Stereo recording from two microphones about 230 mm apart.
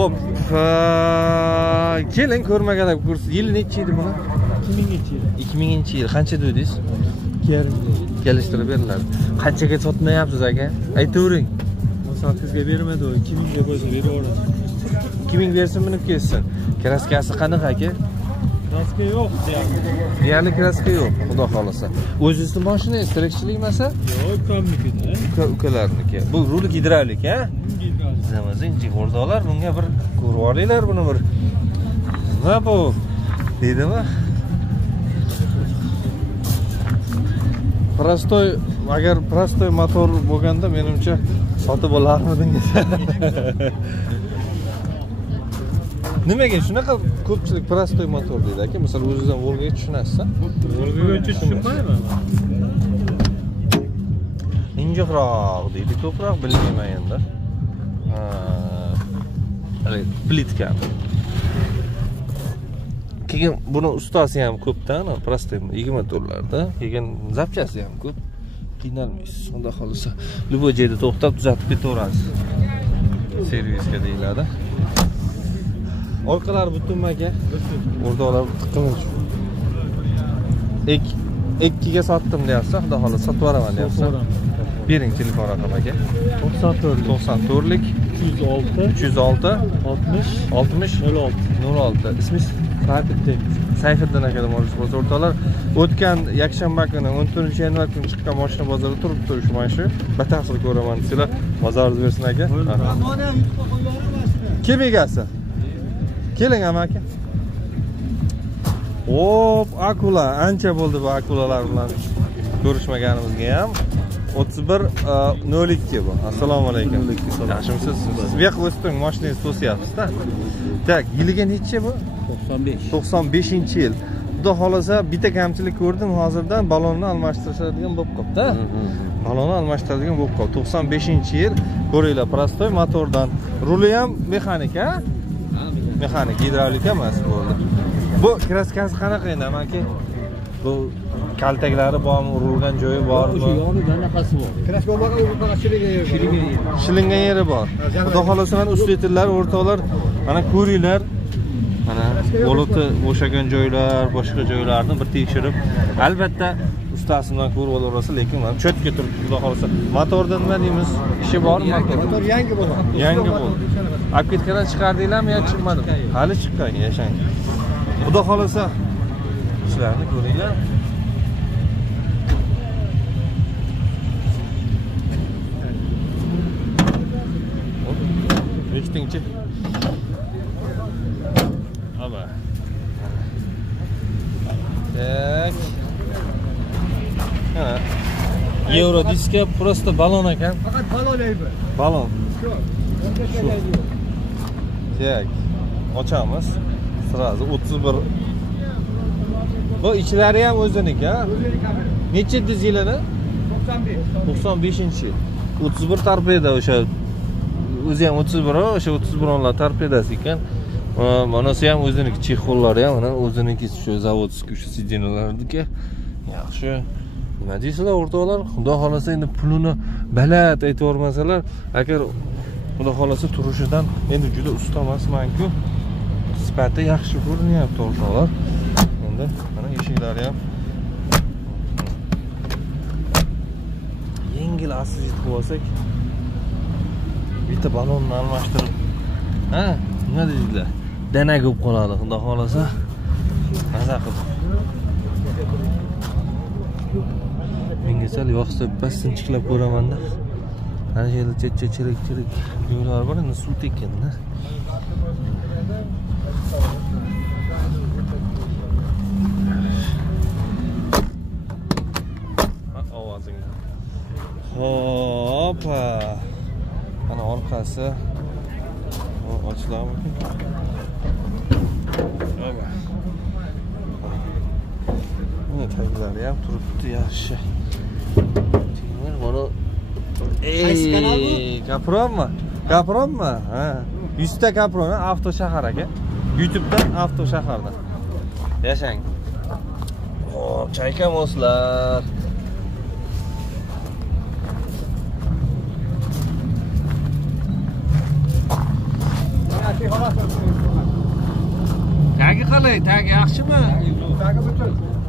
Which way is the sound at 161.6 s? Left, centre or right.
Left.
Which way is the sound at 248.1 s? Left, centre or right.
Centre.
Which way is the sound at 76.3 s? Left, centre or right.
Right.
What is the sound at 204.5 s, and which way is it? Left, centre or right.
Speech, right.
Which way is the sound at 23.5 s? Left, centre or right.
Centre.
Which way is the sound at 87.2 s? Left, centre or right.
Centre.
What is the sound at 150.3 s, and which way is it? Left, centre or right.
Speech, centre.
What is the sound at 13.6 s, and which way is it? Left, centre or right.
Speech, left.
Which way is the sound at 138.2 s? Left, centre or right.
Centre.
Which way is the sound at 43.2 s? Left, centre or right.
Right.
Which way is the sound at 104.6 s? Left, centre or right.
Centre.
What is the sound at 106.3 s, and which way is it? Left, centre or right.
Speech, centre.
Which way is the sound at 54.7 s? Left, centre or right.
Centre.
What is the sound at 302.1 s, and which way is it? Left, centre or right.
Speech, left.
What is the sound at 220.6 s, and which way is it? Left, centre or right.
Speech, right.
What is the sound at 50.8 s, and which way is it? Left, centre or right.
Speech, right.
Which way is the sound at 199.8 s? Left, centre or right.
Right.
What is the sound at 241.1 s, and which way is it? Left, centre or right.
Speech, centre.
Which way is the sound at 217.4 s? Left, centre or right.
Right.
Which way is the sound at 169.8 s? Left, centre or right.
Centre.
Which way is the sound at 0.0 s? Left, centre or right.
Centre.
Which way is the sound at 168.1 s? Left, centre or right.
Centre.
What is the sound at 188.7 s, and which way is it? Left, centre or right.
Speech, left.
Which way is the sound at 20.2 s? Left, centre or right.
Centre.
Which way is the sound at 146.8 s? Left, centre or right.
Centre.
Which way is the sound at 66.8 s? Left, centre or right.
Centre.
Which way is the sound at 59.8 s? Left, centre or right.
Centre.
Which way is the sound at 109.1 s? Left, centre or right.
Centre.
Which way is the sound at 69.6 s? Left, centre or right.
Left.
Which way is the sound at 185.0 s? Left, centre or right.
Right.